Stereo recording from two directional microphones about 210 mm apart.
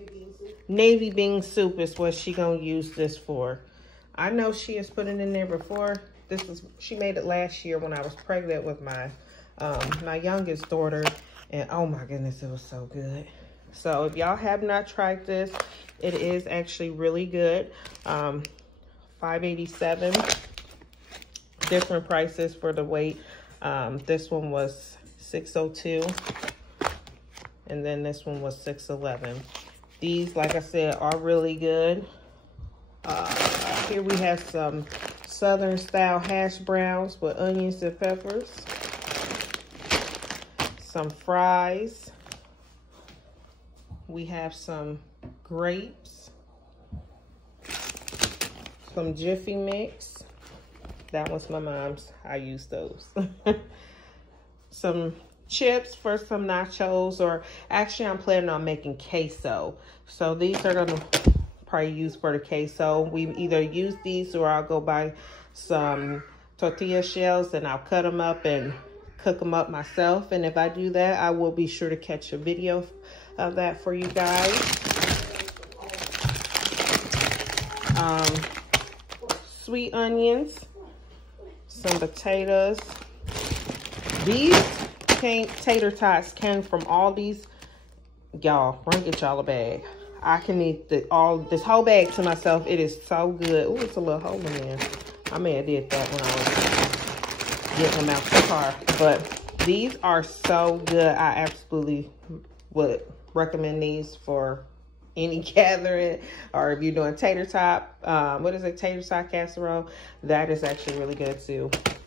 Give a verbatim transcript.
Navy bean soup is what she gonna use this for. I know she has put it in there before. This was, she made it last year when I was pregnant with my, um, my youngest daughter. And oh my goodness, it was so good. So if y'all have not tried this, it is actually really good. Um, five eighty-seven, different prices for the weight. Um, this one was six oh two, and then this one was six eleven. These, like I said, are really good. Uh, here we have some Southern style hash browns with onions and peppers. Some fries. We have some grapes. Some Jiffy Mix. That one's my mom's. I use those. Some chips for some nachos, or actually I'm planning on making queso. So these are gonna probably use for the queso. We either use these or I'll go buy some tortilla shells and I'll cut them up and cook them up myself. And if I do that, I will be sure to catch a video of that for you guys. Um, sweet onions, some potatoes. These came, tater tots came from Aldi's. Y'all, bring get y'all a bag. I can eat the, all this whole bag to myself. It is so good. Oh, it's a little hole in there. I may have did that when I was getting them out the car. But these are so good. I absolutely would recommend these for any gathering, or if you're doing tater tot, um, what is it, tater tot casserole, that is actually really good too.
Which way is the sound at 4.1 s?
10° right (ahead or behind).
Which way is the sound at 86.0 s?
10° right (ahead or behind).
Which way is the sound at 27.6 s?
5° right (ahead or behind).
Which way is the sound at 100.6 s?
5° left (ahead or behind).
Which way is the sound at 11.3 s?
10° right (ahead or behind).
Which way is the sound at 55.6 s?
10° right (ahead or behind).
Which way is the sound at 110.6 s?
5° left (ahead or behind).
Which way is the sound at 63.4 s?
Centre (ahead or behind).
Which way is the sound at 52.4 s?
5° right (ahead or behind).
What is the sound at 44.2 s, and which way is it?
Speech, centre (ahead or behind).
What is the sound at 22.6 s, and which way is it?
Speech, 5° right (ahead or behind).